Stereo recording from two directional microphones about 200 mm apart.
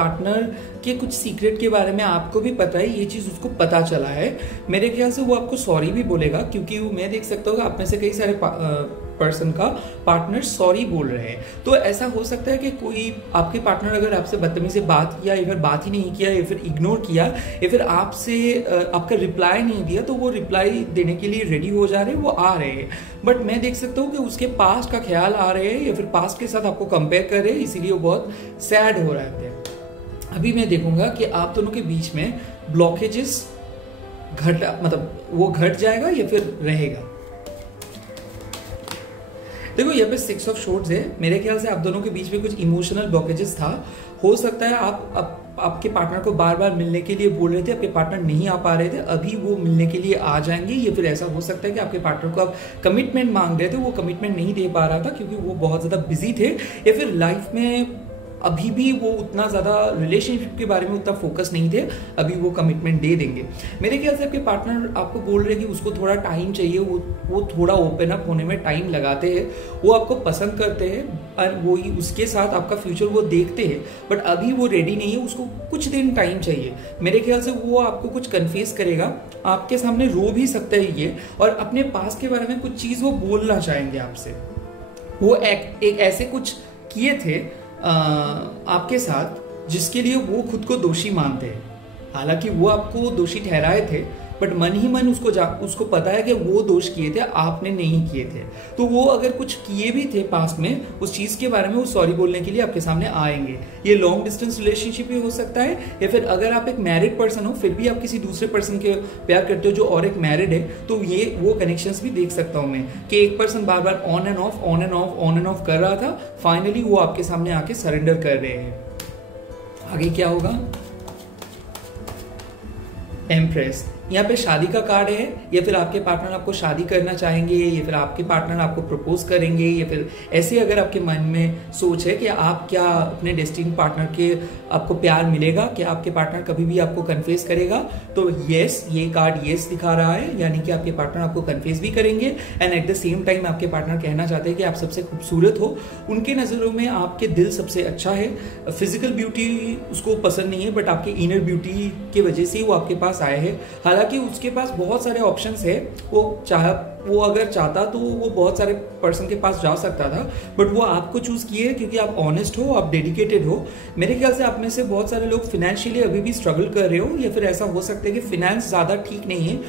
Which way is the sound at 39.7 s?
40° right (ahead or behind).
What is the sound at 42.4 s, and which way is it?
Speech, 40° right (ahead or behind).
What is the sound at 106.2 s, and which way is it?
A man's voice, 40° right (ahead or behind).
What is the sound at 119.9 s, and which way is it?
A man's voice, 35° right (ahead or behind).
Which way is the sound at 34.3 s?
40° right (ahead or behind).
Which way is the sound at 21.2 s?
40° right (ahead or behind).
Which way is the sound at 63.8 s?
40° right (ahead or behind).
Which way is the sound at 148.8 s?
40° right (ahead or behind).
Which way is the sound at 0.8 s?
35° right (ahead or behind).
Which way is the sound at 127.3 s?
40° right (ahead or behind).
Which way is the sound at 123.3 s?
40° right (ahead or behind).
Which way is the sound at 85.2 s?
40° right (ahead or behind).